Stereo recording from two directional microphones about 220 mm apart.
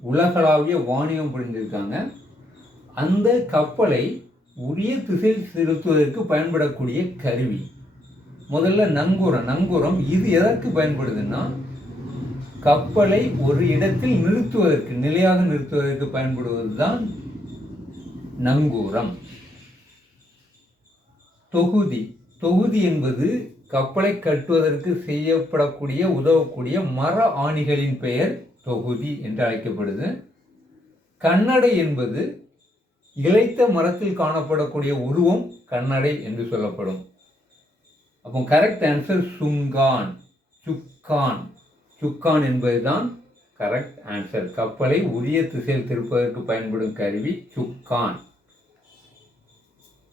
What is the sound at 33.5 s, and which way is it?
Speech, 5° right (ahead or behind).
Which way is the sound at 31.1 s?
5° right (ahead or behind).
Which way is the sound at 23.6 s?
10° right (ahead or behind).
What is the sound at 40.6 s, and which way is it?
Speech, 5° right (ahead or behind).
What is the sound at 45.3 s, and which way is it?
Speech, 10° right (ahead or behind).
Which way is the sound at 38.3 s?
5° right (ahead or behind).